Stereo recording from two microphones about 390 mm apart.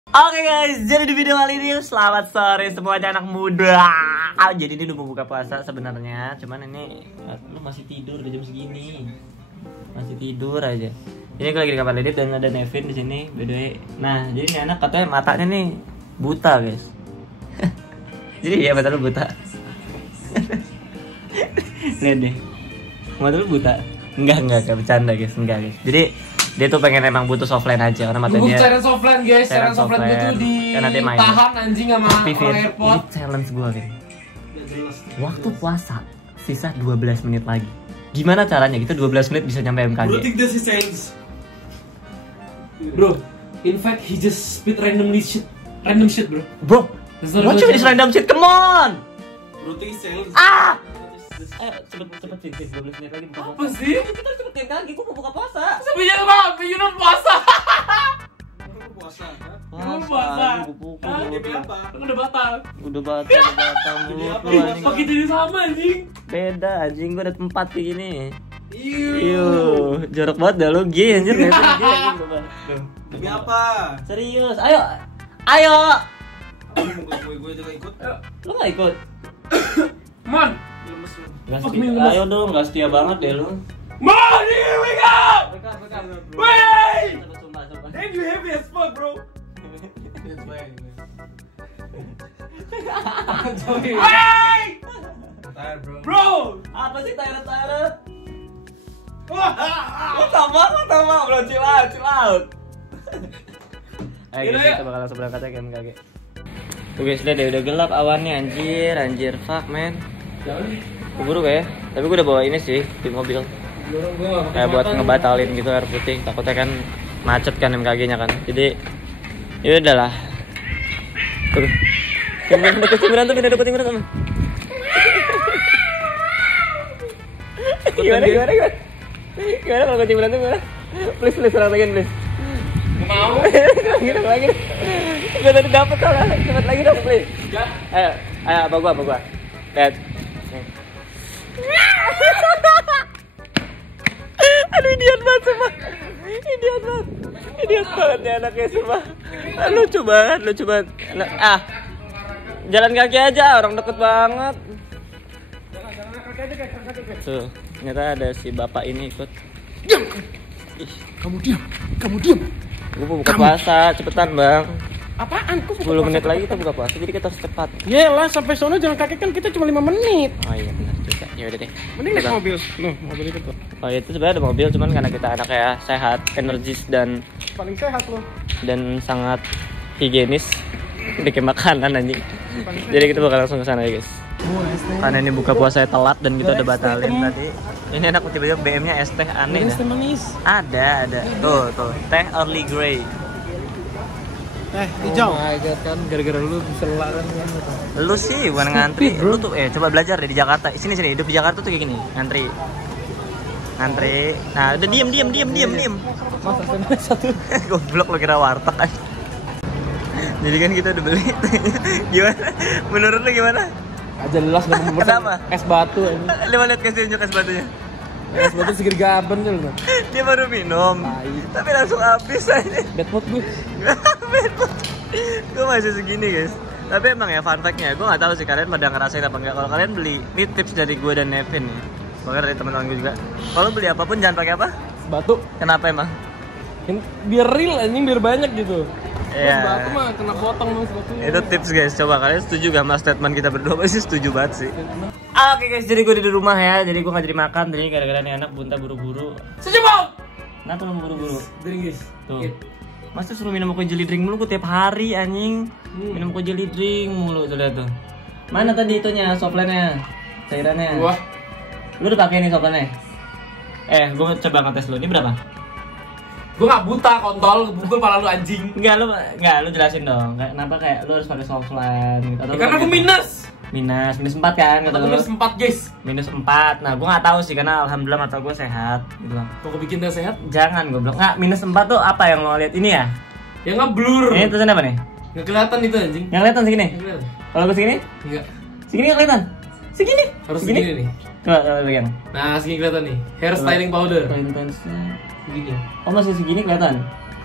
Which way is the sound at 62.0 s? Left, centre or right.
Centre.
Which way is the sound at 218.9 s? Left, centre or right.
Centre.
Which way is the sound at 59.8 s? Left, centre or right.
Centre.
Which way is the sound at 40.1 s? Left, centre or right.
Centre.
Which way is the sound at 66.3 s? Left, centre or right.
Centre.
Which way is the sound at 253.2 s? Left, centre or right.
Centre.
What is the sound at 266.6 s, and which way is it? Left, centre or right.
A man's voice, centre.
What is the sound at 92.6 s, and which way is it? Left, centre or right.
Music, centre.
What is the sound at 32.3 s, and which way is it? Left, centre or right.
Speech, centre.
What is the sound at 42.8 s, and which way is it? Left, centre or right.
Speech, centre.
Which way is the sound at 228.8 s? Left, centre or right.
Centre.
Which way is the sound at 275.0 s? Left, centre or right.
Centre.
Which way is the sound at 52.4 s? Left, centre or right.
Centre.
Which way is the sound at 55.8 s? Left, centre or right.
Centre.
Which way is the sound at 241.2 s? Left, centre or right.
Centre.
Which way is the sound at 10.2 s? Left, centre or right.
Centre.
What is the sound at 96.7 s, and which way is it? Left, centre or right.
Speech, centre.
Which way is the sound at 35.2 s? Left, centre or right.
Centre.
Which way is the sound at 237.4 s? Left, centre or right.
Centre.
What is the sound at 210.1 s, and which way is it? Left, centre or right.
Speech, centre.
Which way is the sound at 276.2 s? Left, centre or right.
Centre.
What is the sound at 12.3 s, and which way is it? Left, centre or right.
Speech, centre.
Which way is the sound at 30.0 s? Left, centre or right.
Centre.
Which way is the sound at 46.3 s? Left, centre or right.
Centre.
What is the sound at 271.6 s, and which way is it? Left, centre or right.
A man's voice, centre.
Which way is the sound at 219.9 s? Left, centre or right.
Centre.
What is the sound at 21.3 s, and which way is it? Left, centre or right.
Speech, centre.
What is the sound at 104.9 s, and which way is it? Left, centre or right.
A man's voice, centre.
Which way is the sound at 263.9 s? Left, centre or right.
Centre.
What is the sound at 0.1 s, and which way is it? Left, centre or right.
Speech, centre.